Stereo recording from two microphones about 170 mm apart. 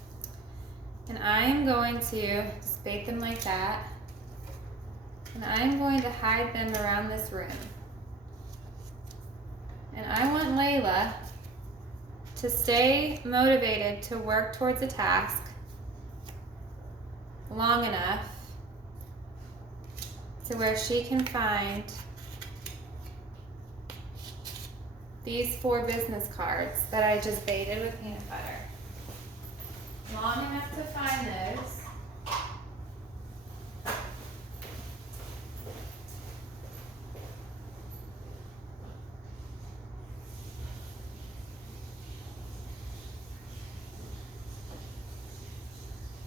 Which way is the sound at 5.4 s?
25° right (ahead or behind).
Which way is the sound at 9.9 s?
30° right (ahead or behind).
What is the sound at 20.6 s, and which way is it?
A woman's voice, 25° right (ahead or behind).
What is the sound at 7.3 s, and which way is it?
A woman's voice, 25° right (ahead or behind).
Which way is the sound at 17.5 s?
25° right (ahead or behind).